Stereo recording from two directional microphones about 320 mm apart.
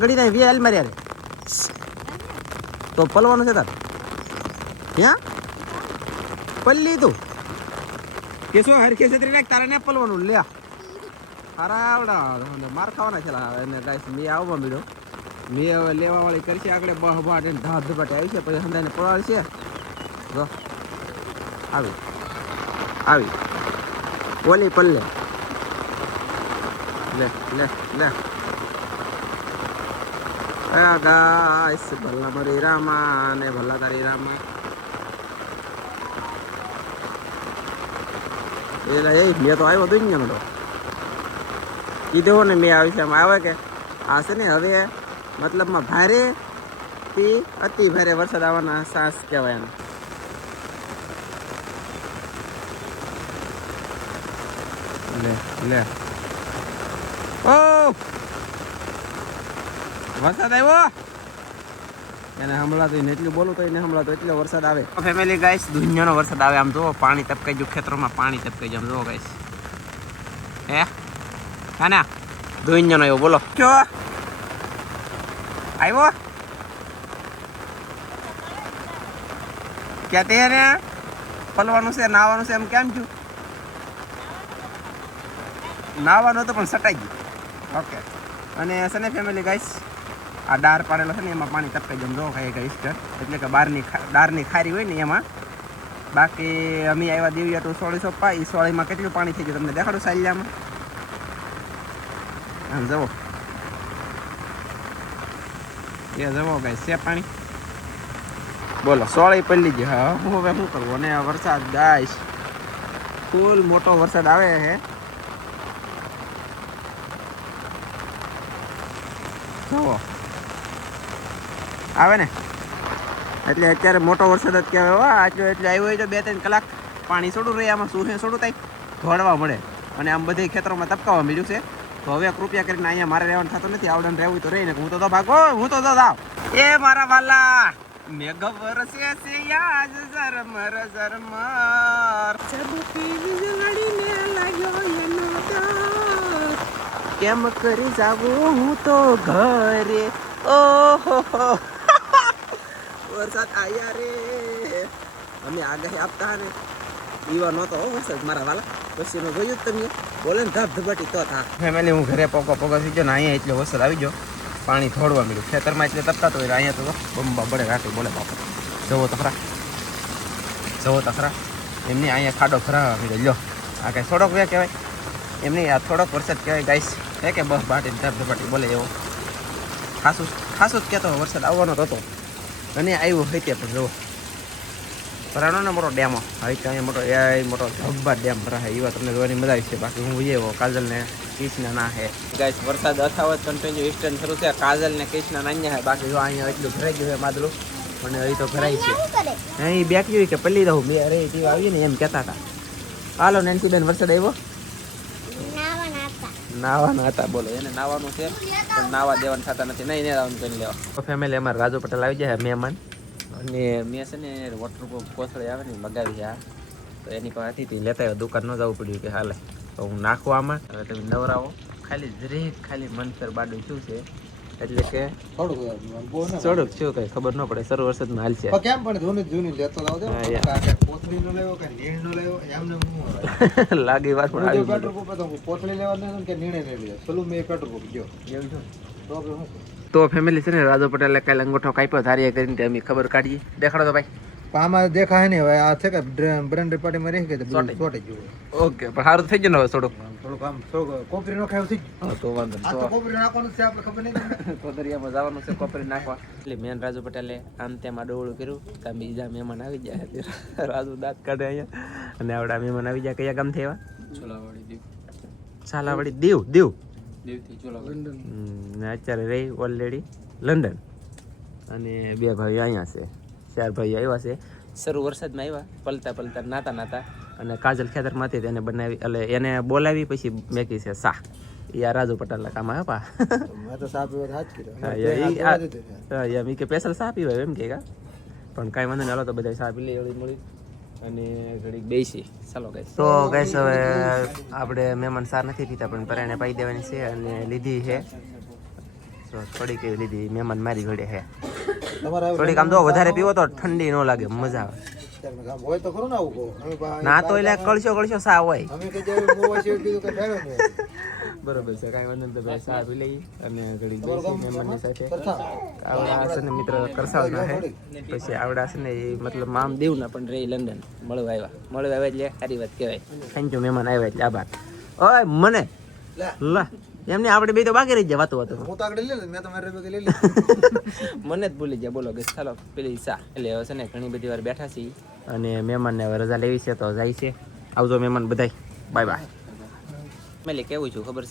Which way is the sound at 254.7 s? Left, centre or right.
Centre.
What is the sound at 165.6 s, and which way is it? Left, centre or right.
Speech, centre.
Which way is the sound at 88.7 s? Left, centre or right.
Centre.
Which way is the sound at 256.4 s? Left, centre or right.
Centre.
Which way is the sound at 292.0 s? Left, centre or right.
Centre.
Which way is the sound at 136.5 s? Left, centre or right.
Centre.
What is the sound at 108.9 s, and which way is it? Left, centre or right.
Speech, centre.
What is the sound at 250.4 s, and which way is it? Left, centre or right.
Speech, centre.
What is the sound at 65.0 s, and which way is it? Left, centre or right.
Speech, centre.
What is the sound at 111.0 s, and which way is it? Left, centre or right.
Speech, centre.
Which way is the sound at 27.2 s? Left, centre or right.
Left.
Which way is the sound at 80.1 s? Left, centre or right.
Centre.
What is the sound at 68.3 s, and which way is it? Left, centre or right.
Speech, centre.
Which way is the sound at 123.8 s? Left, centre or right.
Centre.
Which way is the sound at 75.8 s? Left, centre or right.
Centre.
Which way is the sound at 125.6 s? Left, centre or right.
Centre.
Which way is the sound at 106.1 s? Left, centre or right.
Centre.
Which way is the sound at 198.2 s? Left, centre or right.
Centre.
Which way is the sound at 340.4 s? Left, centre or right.
Centre.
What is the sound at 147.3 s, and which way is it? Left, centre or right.
Speech, centre.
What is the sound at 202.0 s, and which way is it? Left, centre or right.
Speech, centre.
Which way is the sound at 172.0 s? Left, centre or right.
Centre.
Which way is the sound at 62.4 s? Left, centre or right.
Left.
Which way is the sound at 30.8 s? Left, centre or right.
Centre.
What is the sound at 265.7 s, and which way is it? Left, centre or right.
Speech, centre.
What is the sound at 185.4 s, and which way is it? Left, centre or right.
Speech, centre.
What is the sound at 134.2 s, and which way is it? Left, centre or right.
Speech, left.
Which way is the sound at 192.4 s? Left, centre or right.
Centre.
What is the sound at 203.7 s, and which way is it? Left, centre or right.
Speech, centre.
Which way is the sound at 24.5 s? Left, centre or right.
Centre.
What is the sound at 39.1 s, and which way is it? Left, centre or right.
Speech, centre.